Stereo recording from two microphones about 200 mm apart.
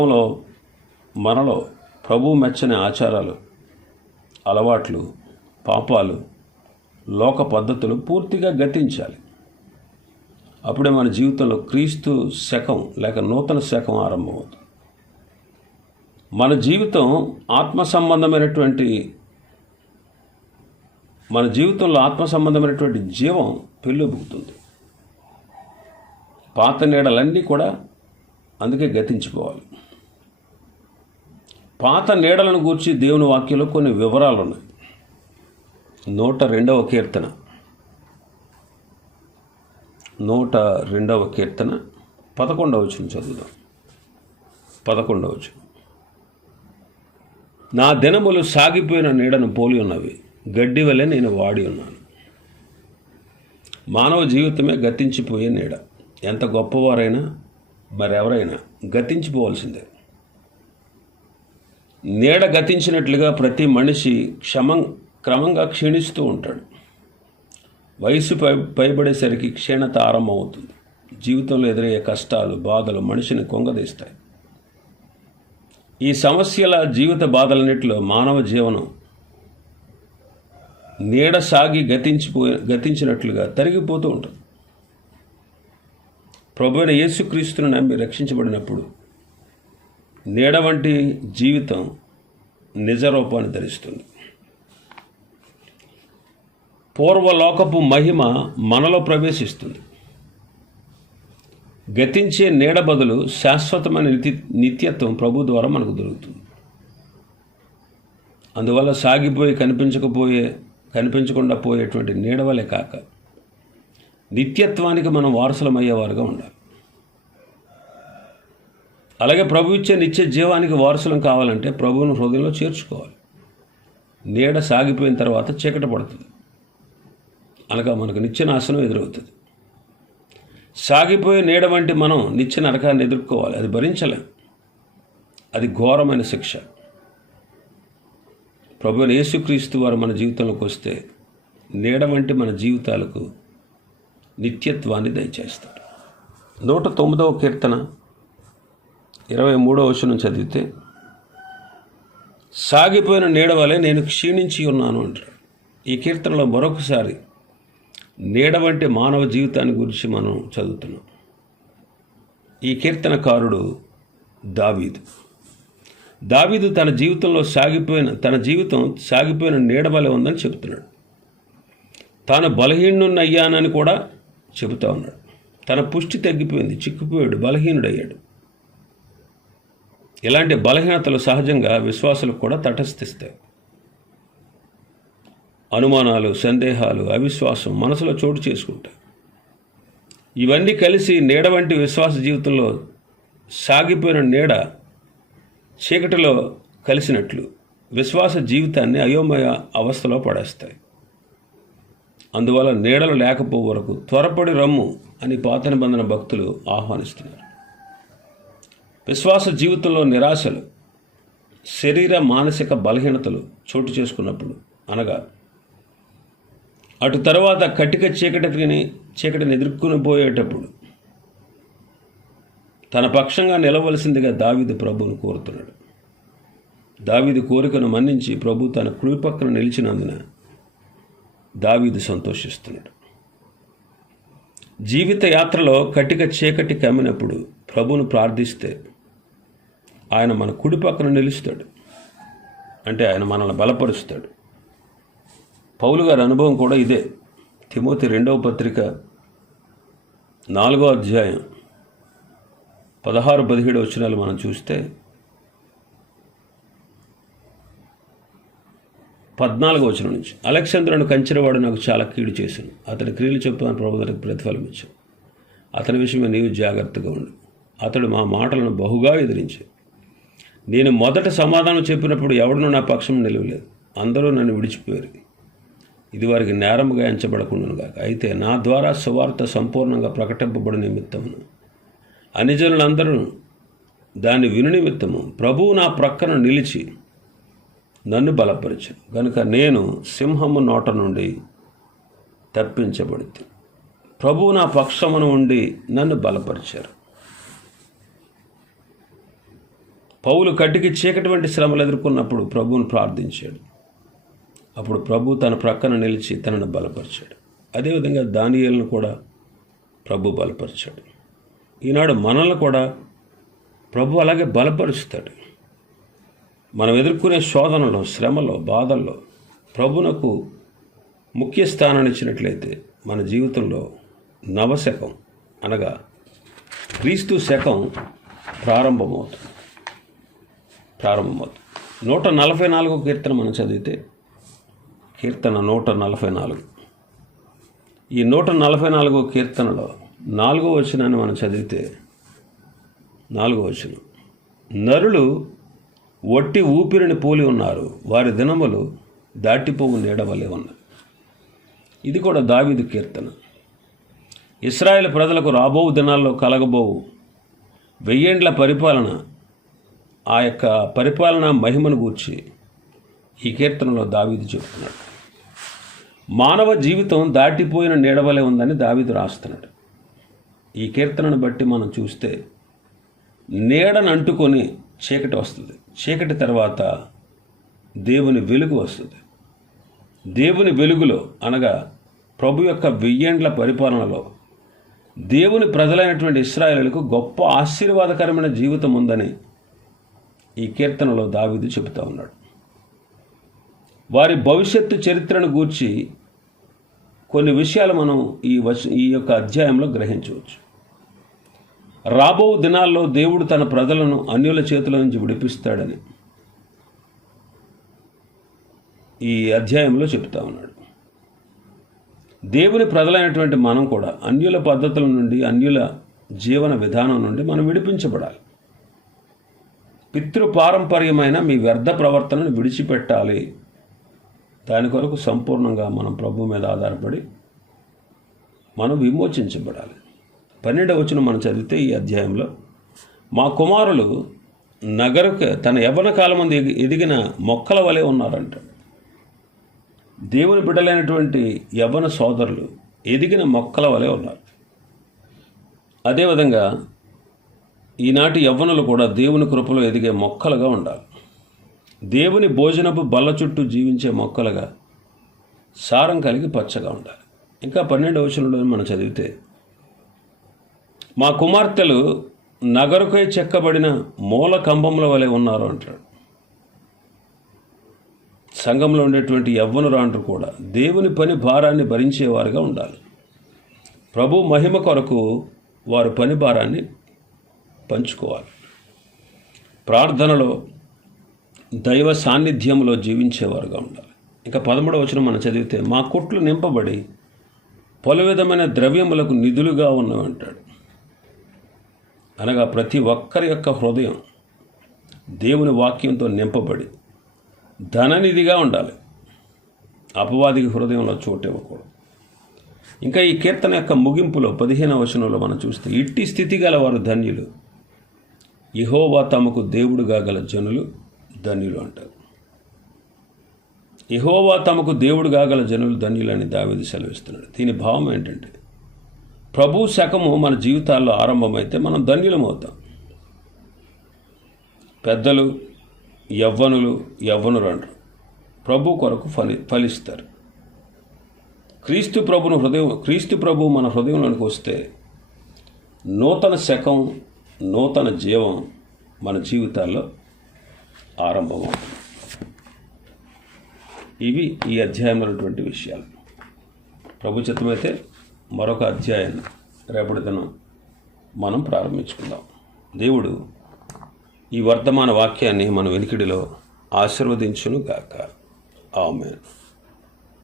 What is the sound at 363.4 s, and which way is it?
A man's voice, 30° right (ahead or behind).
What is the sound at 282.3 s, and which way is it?
A man's voice, 40° right (ahead or behind).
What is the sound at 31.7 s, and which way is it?
A man's voice, 30° right (ahead or behind).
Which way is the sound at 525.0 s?
35° right (ahead or behind).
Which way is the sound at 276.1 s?
40° right (ahead or behind).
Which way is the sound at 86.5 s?
35° right (ahead or behind).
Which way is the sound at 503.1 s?
35° right (ahead or behind).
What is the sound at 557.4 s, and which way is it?
Speech, 30° right (ahead or behind).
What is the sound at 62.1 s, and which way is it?
A man's voice, 40° right (ahead or behind).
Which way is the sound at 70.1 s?
35° right (ahead or behind).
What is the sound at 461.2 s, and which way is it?
Speech, 40° right (ahead or behind).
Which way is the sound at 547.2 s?
35° right (ahead or behind).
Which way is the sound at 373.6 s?
30° right (ahead or behind).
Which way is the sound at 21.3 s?
30° right (ahead or behind).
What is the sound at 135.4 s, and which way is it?
A man's voice, 35° right (ahead or behind).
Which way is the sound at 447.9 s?
40° right (ahead or behind).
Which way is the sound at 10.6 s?
30° right (ahead or behind).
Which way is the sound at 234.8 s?
40° right (ahead or behind).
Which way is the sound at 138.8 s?
35° right (ahead or behind).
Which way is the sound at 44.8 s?
40° right (ahead or behind).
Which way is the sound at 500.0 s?
40° right (ahead or behind).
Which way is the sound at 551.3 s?
35° right (ahead or behind).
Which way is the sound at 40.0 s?
25° right (ahead or behind).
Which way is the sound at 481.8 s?
35° right (ahead or behind).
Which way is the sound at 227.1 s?
40° right (ahead or behind).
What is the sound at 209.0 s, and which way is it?
Speech, 35° right (ahead or behind).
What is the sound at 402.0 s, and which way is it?
A man's voice, 35° right (ahead or behind).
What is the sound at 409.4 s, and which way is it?
A man's voice, 30° right (ahead or behind).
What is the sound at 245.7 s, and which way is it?
Speech, 30° right (ahead or behind).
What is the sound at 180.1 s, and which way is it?
A man's voice, 40° right (ahead or behind).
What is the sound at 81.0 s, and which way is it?
Speech, 35° right (ahead or behind).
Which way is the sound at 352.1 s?
30° right (ahead or behind).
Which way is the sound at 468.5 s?
30° right (ahead or behind).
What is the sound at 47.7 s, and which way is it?
A man's voice, 40° right (ahead or behind).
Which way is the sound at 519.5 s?
40° right (ahead or behind).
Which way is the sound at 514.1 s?
40° right (ahead or behind).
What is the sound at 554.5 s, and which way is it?
A man's voice, 40° right (ahead or behind).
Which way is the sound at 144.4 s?
35° right (ahead or behind).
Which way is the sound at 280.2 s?
40° right (ahead or behind).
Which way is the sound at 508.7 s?
40° right (ahead or behind).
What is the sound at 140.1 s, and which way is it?
A man's voice, 30° right (ahead or behind).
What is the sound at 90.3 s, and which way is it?
Speech, 40° right (ahead or behind).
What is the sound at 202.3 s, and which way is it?
Speech, 40° right (ahead or behind).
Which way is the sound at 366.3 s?
30° right (ahead or behind).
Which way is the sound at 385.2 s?
30° right (ahead or behind).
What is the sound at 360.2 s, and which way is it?
A man's voice, 35° right (ahead or behind).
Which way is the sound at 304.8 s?
35° right (ahead or behind).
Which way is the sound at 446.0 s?
40° right (ahead or behind).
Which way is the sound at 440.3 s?
30° right (ahead or behind).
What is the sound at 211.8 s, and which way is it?
A man's voice, 40° right (ahead or behind).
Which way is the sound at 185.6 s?
40° right (ahead or behind).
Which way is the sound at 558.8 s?
45° right (ahead or behind).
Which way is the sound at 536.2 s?
35° right (ahead or behind).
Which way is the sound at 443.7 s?
35° right (ahead or behind).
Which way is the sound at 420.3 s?
30° right (ahead or behind).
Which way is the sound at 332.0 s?
35° right (ahead or behind).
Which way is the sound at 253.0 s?
35° right (ahead or behind).